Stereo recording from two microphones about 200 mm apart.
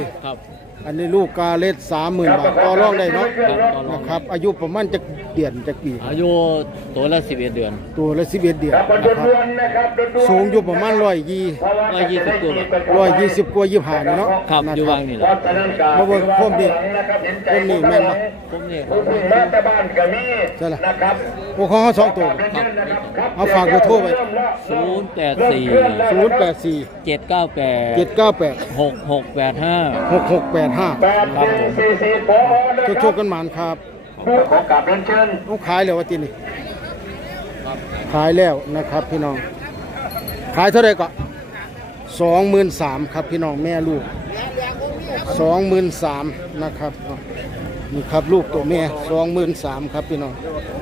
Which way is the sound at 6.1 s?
40° left (ahead or behind).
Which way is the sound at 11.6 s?
35° left (ahead or behind).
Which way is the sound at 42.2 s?
Centre (ahead or behind).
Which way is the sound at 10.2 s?
Centre (ahead or behind).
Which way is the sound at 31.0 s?
45° left (ahead or behind).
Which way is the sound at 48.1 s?
Centre (ahead or behind).